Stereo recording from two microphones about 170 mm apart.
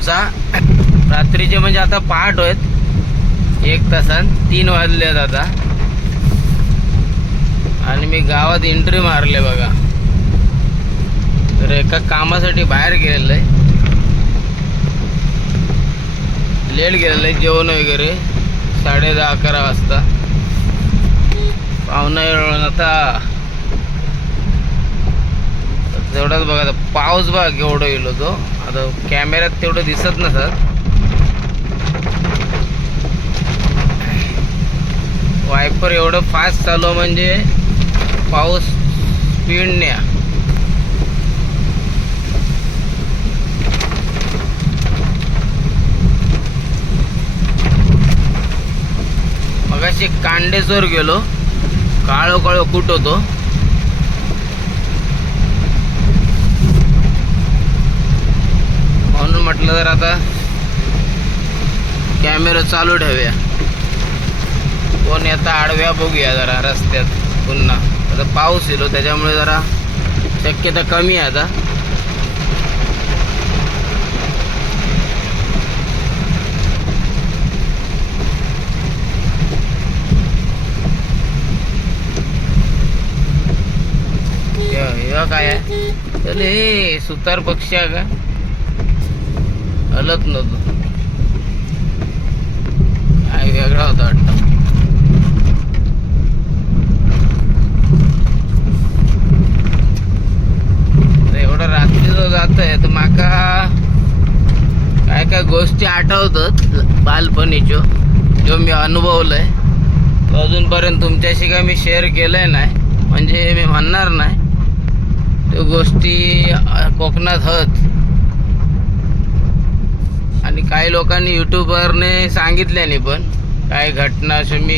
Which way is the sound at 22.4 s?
Centre (ahead or behind).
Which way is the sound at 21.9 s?
15° left (ahead or behind).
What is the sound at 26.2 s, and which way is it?
Speech, 15° left (ahead or behind).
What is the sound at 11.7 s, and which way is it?
Speech, 35° left (ahead or behind).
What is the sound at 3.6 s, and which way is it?
Speech, 10° left (ahead or behind).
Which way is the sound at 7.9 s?
20° left (ahead or behind).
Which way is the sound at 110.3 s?
40° left (ahead or behind).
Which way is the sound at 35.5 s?
15° left (ahead or behind).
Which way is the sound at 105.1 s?
20° left (ahead or behind).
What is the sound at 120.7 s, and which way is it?
Speech, 20° left (ahead or behind).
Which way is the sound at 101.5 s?
10° left (ahead or behind).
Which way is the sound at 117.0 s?
10° left (ahead or behind).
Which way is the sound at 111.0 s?
15° left (ahead or behind).